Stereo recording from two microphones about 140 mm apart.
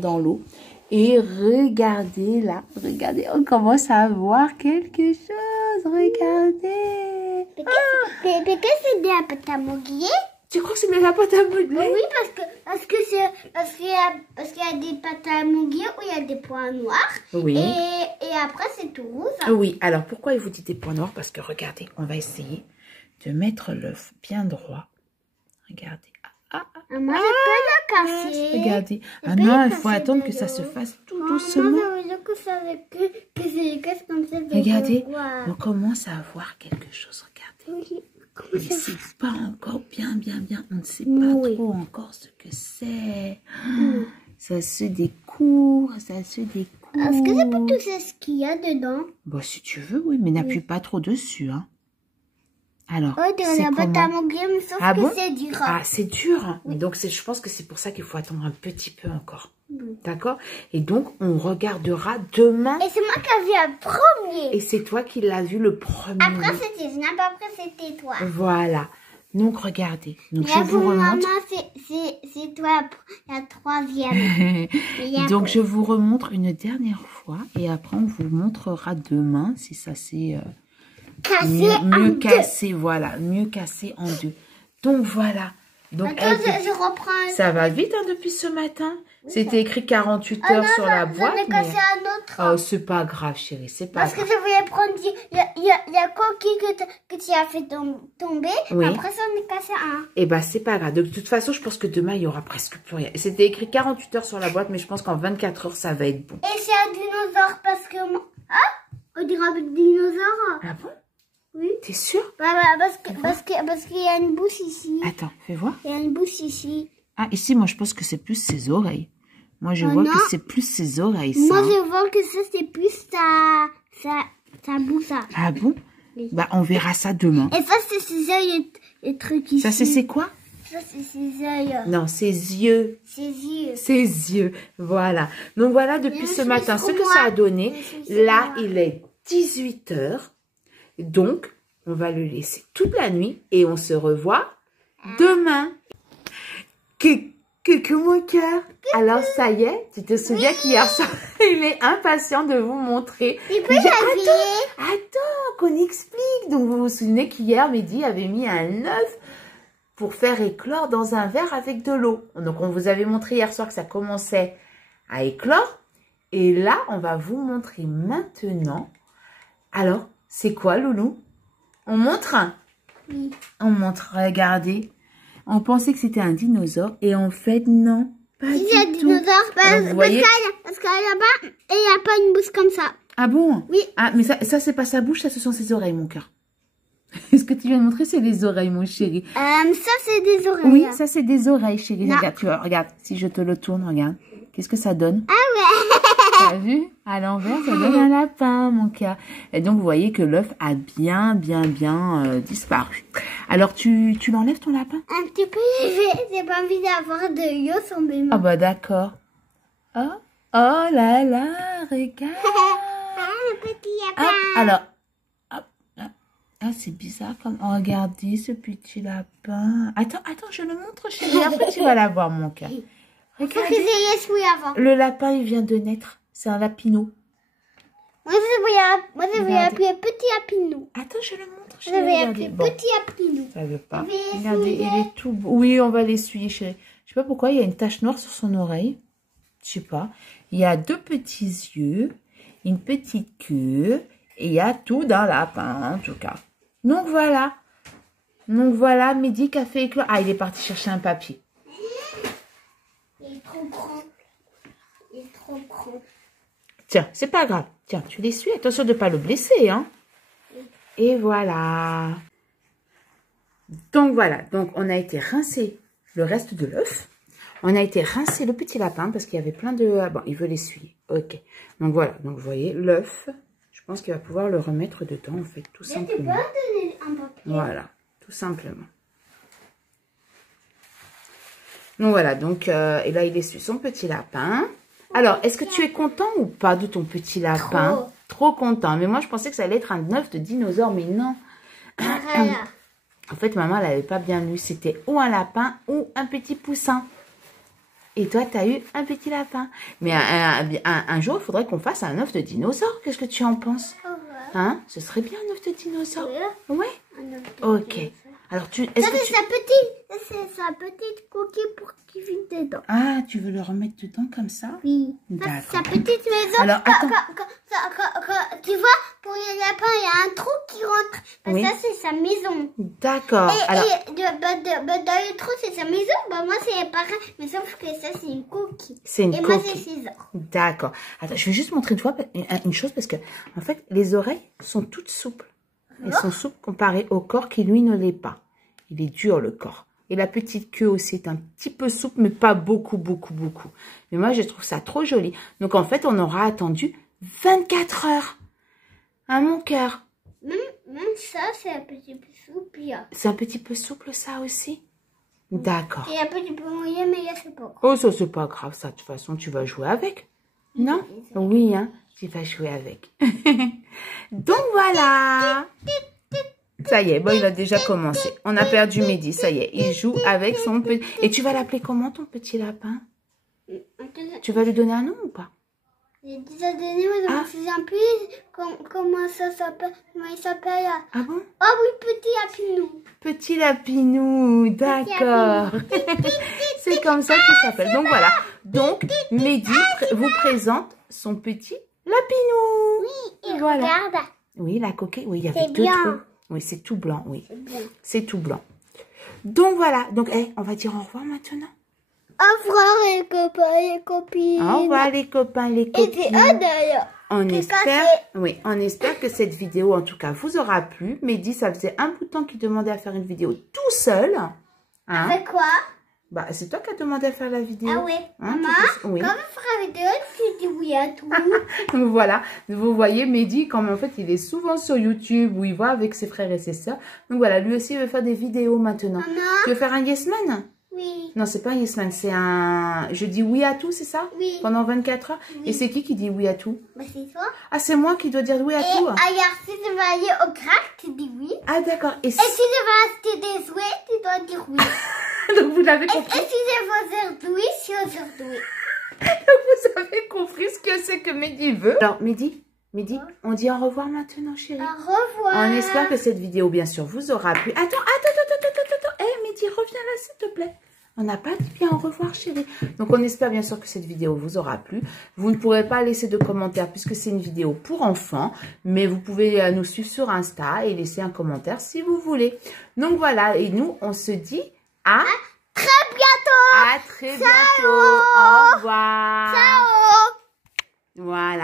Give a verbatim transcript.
dans l'eau. Et regardez là, regardez, on commence à voir quelque chose, regardez. Pourquoi c'est de la pâte à modeler? Tu crois que c'est de la pâte à modeler? Oui, parce que parce que c'est parce qu'il y a parce qu'il y a des pâtes à modeler où il y a des points noirs. Oui. Et, et après c'est tout rouge. Oui. Alors pourquoi il vous dit des points noirs? Parce que regardez, on va essayer de mettre l'œuf bien droit. Regardez. Ah, ah, ah, moi, je peux le casser. Regardez. Ah non, il faut attendre que ça se fasse tout doucement. Regardez, on commence à voir quelque chose. Regardez. Mais c'est pas encore bien, bien, bien. On ne sait pas oui. trop encore ce que c'est. Mm. Ça se découvre, ça se découvre. Est-ce que c'est pas tout ce qu'il y a dedans? Bah, si tu veux, oui, mais n'appuie oui. pas trop dessus. Hein. Alors, oh, c'est comment? Mais sauf ah que bon c'est dur. Ah, c'est dur. Oui. Donc, je pense que c'est pour ça qu'il faut attendre un petit peu encore. Oui. D'accord? Et donc, on regardera demain. Et c'est moi qui ai vu le premier. Et c'est toi qui l'as vu le premier. Après, c'était Snap, après, c'était toi. Voilà. Donc, regardez. Donc, je vous remontre. Maman, c'est toi la troisième. Donc, je vous remontre une dernière fois. Et après, on vous montrera demain si ça s'est... Euh, Cassé mieux, mieux cassé, voilà, mieux cassé en deux. Donc voilà. Donc attends, elle, je, je reprends. Ça va vite hein, depuis ce matin. Oui, c'était écrit quarante-huit heures ah, non, sur non, la boîte. J'en ai cassé mais... un autre. Oh, c'est pas grave, chérie, c'est pas Parce grave. Parce que je voulais prendre. Il y a, il y a, il y a coquille que, que tu as fait tomber. Oui. Après, j'en ai cassé un. Et bah, c'est pas grave. De toute façon, je pense que demain, il y aura presque plus rien. C'était écrit quarante-huit heures sur la boîte, mais je pense qu'en vingt-quatre heures, ça va être bon. Et c'est un dinosaure parce que. Ah, on dirait un dinosaure. Ah bon? Oui. T'es sûr? Bah, bah, parce que parce que parce qu'il y a une bouche ici. Attends, fais voir. Il y a une bouche ici. Ah, ici, moi, je pense que c'est plus ses oreilles. Moi, je oh, vois non. que c'est plus ses oreilles, ça. Moi, je vois que ça, c'est plus sa, sa, sa bouche. Ça. Ah bon? Oui. Bah, on verra ça demain. Et ça, c'est ses yeux, les trucs ici. Ça, c'est quoi? Ça, c'est ses yeux. Non, ses yeux. Ses yeux. Ses yeux. Voilà. Donc, voilà, depuis ce matin, ce que moi. ça a donné. Là, il est dix-huit heures. Donc, on va le laisser toute la nuit et on se revoit demain. Coucou mon cœur. Alors, ça y est, tu te souviens oui. qu'hier soir, il est impatient de vous montrer. Et puis, attends, attends, qu'on explique. Donc, vous vous souvenez qu'hier, Mehdi avait mis un œuf pour faire éclore dans un verre avec de l'eau. Donc, on vous avait montré hier soir que ça commençait à éclore. Et là, on va vous montrer maintenant. Alors, c'est quoi, Loulou? On montre? Oui. On montre, regardez. On pensait que c'était un dinosaure et en fait, non. Pas du tout. C'est un dinosaure parce, parce qu'il y a pas, et il n'y a pas une bouche comme ça. Ah bon? Oui. Ah, mais ça, ça c'est pas sa bouche, ça, ce sont ses oreilles, mon cœur. Ce que tu viens de montrer, c'est les oreilles, mon chéri. Euh, ça, c'est des oreilles. Oui, ça, c'est des oreilles, chéri. Non. Regarde, tu vois, regarde. Si je te le tourne, regarde. Qu'est-ce que ça donne? Ah ouais. T'as vu? À l'envers, ça donne un lapin, mon cœur. Et donc, vous voyez que l'œuf a bien, bien, bien euh, disparu. Alors, tu, tu l'enlèves, ton lapin? Un petit peu, j'ai pas envie d'avoir de yo sur mes mains. Ah bah, d'accord. Oh, oh là là, regarde. Ah, le petit lapin. Hop, alors, hop, hop. Ah, c'est bizarre comme... Oh, regardez ce petit lapin. Attends, attends, je le montre chérie. Après, tu vas la voir, mon cœur. Regardez. Avant. Le lapin, il vient de naître. C'est un lapinot. Moi, je vais appeler petit lapinot. Attends, je le montre. Je vais appeler bon. petit lapinot. Ça veut pas. Regardez, il est tout beau. Oui, on va l'essuyer, chérie. Je sais pas pourquoi, il y a une tache noire sur son oreille. Je sais pas. Il y a deux petits yeux, une petite queue, et il y a tout d'un lapin, en tout cas. Donc, voilà. Donc, voilà, Mehdi qui a fait éclore. Ah, il est parti chercher un papier. Il est trop grand. Il est trop grand. Tiens, c'est pas grave. Tiens, tu l'essuies. Attention de ne pas le blesser, hein. Et voilà. Donc voilà. Donc on a été rincer le reste de l'œuf. On a été rincer le petit lapin parce qu'il y avait plein de... Bon, il veut l'essuyer. Ok. Donc voilà. Donc vous voyez, l'œuf, je pense qu'il va pouvoir le remettre dedans, en fait, tout Mais simplement. Tu peux donner un papier. Voilà, tout simplement. Donc voilà. Donc, euh, et là, il essuie son petit lapin. Alors, est-ce que tu es content ou pas de ton petit lapin? Trop. Trop content. Mais moi, je pensais que ça allait être un œuf de dinosaure, mais non. Voilà. En fait, maman, elle n'avait pas bien lu. C'était ou un lapin ou un petit poussin. Et toi, tu as eu un petit lapin. Mais un, un, un, un jour, il faudrait qu'on fasse un œuf de dinosaure. Qu'est-ce que tu en penses? Hein? Ce serait bien un œuf de dinosaure. Oui. Ok. Alors, tu... Ça, c'est sa petite, c'est sa petite coquille pour qu'il vive dedans. Ah, tu veux le remettre dedans comme ça? Oui. D'accord. Sa petite maison. Alors, attends. Quand, quand, quand, quand, tu vois, pour les lapins, il y a un trou qui rentre. Oui. Ça, c'est sa maison. D'accord. Et, Alors... et de, bah, de, bah, dans le trou, c'est sa maison. Bah, moi, c'est pareil. Mais sauf que ça, c'est une coquille. C'est une et coquille. Et moi, c'est César. D'accord. Attends, je vais juste montrer une fois une chose parce que, en fait, les oreilles sont toutes souples. Elles sont souples comparées au corps qui, lui, ne l'est pas. Il est dur, le corps. Et la petite queue aussi est un petit peu souple, mais pas beaucoup, beaucoup, beaucoup. Mais moi, je trouve ça trop joli. Donc, en fait, on aura attendu vingt-quatre heures. À mon cœur. Même, même ça, c'est un petit peu souple. C'est un petit peu souple, ça aussi? D'accord. Et un petit peu mouillé, mais c'est pas grave. Oh, ça, c'est pas grave, ça. De toute façon, tu vas jouer avec. Non? Oui, hein. Tu vas jouer avec. Donc, voilà. Ça y est, bon, il a déjà commencé. On a perdu Mehdi, ça y est. Il joue avec son petit... Et tu vas l'appeler comment, ton petit lapin? Tu vas lui donner un nom ou pas? J'ai déjà donné, mais je ne me souviens plus comment ça s'appelle. Comment il s'appelle? Ah bon? Oh oui, petit lapinou. Petit lapinou, d'accord. C'est comme ça qu'il s'appelle. Donc voilà. Donc, Mehdi vous présente son petit lapinou. Oui, et voilà. Regarde. Oui, la coquille. Oui, il y avait deux trous. Oui, c'est tout blanc, oui. C'est tout blanc. Donc, voilà. Donc, hey, on va dire au revoir maintenant. Au revoir, les copains, les copines. Au revoir, les copains, les copines. Et c'est d'ailleurs. On espère, oui, on espère que cette vidéo, en tout cas, vous aura plu. Mehdi, ça faisait un bout de temps qu'il demandait à faire une vidéo tout seul. Hein? Avec quoi? Bah, c'est toi qui as demandé à faire la vidéo. Ah oui, hein, maman, oui. Quand on fera la vidéo, tu dis oui à tout. Donc voilà, vous voyez Mehdi, comme en fait, il est souvent sur YouTube où il voit avec ses frères et ses sœurs. Donc voilà, lui aussi, il veut faire des vidéos maintenant. Maman, tu veux faire un Yes Man? Oui. Non, c'est pas un Yes Man, c'est un... Je dis oui à tout, c'est ça? Oui. Pendant vingt-quatre heures? Oui. Et c'est qui qui dit oui à tout? Bah, c'est toi. Ah, c'est moi qui dois dire oui à et tout? Et alors, si tu vas aller au crack, tu dis oui. Ah, d'accord. Et, et si tu vas acheter des jouets, tu dois dire oui. Donc, vous l'avez compris. Et, et si je veux dire oui, si je veux dire oui. Donc, vous avez compris ce que c'est que Mehdi veut. Alors, Mehdi, Mehdi, on dit au revoir maintenant, chérie. Au revoir. On espère que cette vidéo, bien sûr, vous aura plu. Attends, attends, attends, attends, attends, attends. Hé, hey, Mehdi, reviens là, s'il te plaît. On n'a pas dit bien au revoir, chérie. Donc, on espère bien sûr que cette vidéo vous aura plu. Vous ne pourrez pas laisser de commentaires puisque c'est une vidéo pour enfants. Mais vous pouvez nous suivre sur Insta et laisser un commentaire si vous voulez. Donc, voilà. Et nous, on se dit à... très bientôt. À très bientôt. Ciao. Au revoir. Ciao. Voilà.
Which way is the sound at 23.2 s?
5° left (ahead or behind).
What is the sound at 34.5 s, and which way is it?
Child singing, 10° left (ahead or behind).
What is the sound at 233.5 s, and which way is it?
A child's voice, 10° left (ahead or behind).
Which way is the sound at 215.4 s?
10° left (ahead or behind).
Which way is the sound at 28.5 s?
Centre (ahead or behind).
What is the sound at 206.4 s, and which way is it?
A child's voice, centre (ahead or behind).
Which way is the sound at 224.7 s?
10° left (ahead or behind).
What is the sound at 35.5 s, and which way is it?
Speech, 5° left (ahead or behind).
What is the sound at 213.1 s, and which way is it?
Baby cry, 10° right (ahead or behind).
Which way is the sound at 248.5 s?
10° left (ahead or behind).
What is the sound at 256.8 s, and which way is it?
Speech, 15° left (ahead or behind).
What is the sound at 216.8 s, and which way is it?
Speech, 10° left (ahead or behind).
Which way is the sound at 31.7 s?
20° right (ahead or behind).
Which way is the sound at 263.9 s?
10° left (ahead or behind).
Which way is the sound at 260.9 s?
10° left (ahead or behind).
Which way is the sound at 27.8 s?
15° right (ahead or behind).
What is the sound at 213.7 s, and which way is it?
Speech, 10° left (ahead or behind).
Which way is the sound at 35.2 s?
15° right (ahead or behind).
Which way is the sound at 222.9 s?
10° left (ahead or behind).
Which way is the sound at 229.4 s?
Centre (ahead or behind).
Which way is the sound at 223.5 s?
5° right (ahead or behind).